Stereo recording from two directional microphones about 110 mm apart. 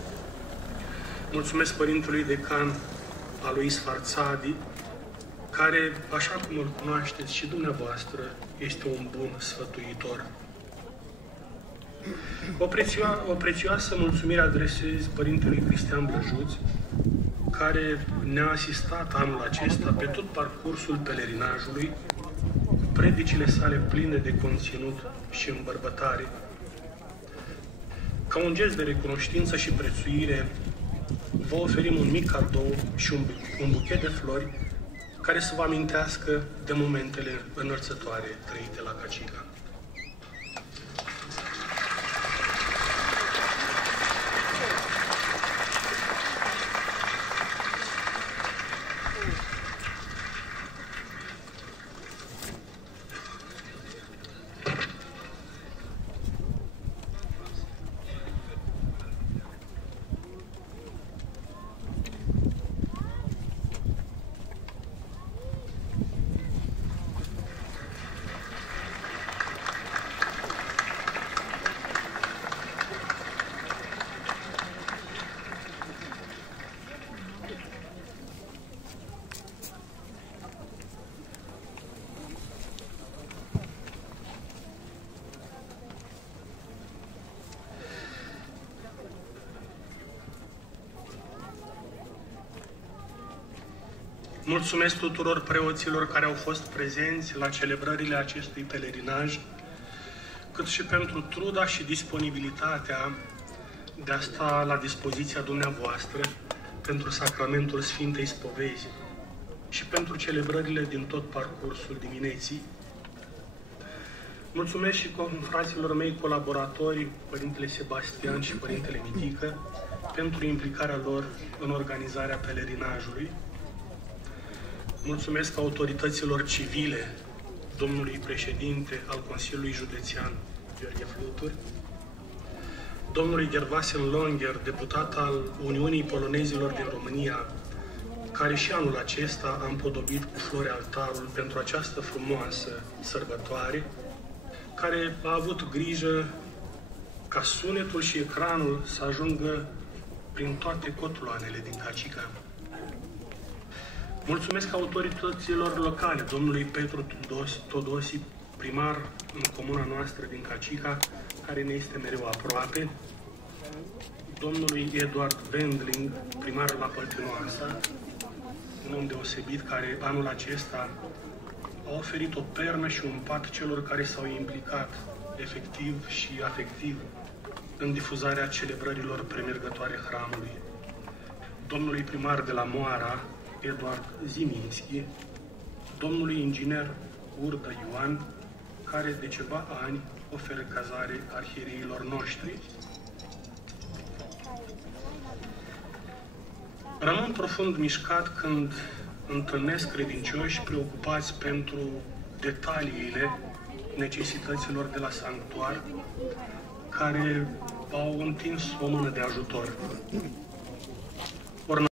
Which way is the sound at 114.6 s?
20° left (ahead or behind).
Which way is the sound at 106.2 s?
5° left (ahead or behind).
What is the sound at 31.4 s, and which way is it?
A man's voice, 5° left (ahead or behind).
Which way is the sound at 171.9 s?
5° left (ahead or behind).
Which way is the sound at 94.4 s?
5° left (ahead or behind).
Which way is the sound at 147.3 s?
15° left (ahead or behind).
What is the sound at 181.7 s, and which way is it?
Speech, 5° left (ahead or behind).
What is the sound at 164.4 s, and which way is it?
Speech, 20° left (ahead or behind).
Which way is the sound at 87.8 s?
Centre (ahead or behind).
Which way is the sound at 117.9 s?
15° left (ahead or behind).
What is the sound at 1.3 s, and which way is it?
A man's voice, centre (ahead or behind).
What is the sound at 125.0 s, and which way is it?
A man's voice, centre (ahead or behind).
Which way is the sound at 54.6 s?
Centre (ahead or behind).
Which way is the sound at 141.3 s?
5° left (ahead or behind).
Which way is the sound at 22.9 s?
Centre (ahead or behind).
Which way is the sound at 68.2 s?
Centre (ahead or behind).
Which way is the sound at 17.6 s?
5° left (ahead or behind).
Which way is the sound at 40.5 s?
5° left (ahead or behind).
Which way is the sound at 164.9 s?
20° left (ahead or behind).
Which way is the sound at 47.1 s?
Centre (ahead or behind).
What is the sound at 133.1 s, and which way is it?
A man's voice, 5° left (ahead or behind).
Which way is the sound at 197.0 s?
5° left (ahead or behind).